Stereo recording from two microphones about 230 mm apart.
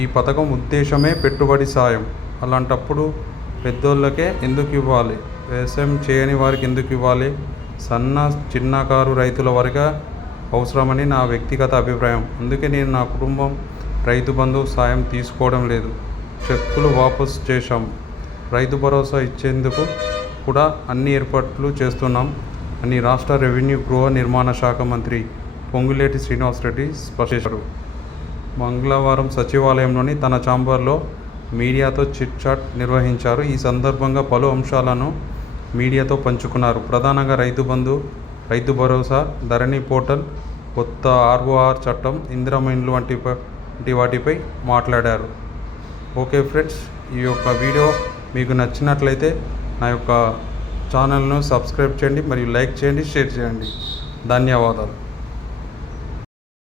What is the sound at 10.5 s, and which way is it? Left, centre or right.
A man's voice, centre.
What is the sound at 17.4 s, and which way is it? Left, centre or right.
A man's voice, centre.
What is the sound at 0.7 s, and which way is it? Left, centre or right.
A man's voice, centre.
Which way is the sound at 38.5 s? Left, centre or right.
Centre.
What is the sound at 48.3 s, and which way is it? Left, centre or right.
Speech, centre.